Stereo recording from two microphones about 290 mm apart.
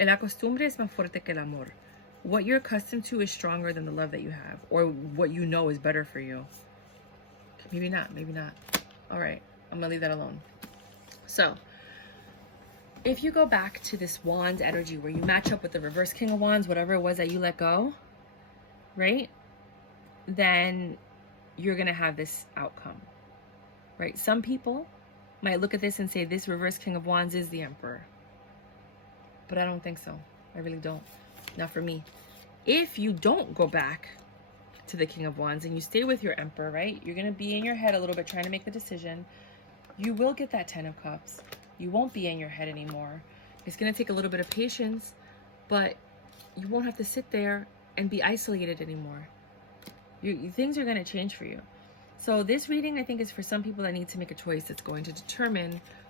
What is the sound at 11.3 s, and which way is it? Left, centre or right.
Speech, left.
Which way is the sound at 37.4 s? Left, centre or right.
Left.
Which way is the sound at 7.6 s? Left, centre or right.
Left.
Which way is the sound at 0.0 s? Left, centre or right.
Left.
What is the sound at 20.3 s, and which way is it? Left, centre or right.
Speech, left.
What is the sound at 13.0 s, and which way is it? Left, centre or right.
Speech, left.